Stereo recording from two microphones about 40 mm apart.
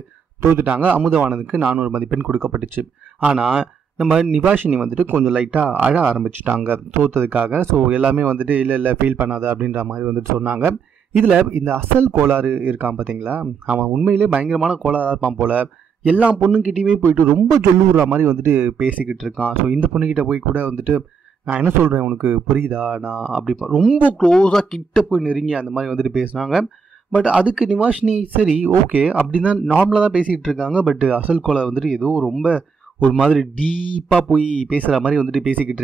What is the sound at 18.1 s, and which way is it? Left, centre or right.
Speech, right.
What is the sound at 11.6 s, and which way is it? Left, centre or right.
Speech, right.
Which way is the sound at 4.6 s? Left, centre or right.
Right.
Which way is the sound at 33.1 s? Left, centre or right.
Centre.